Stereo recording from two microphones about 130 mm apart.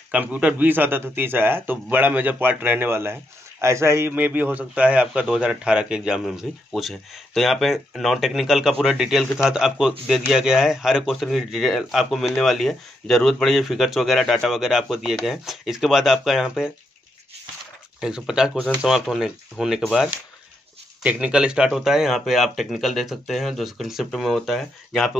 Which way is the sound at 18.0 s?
5° right (ahead or behind).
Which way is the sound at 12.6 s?
5° left (ahead or behind).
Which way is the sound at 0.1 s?
10° right (ahead or behind).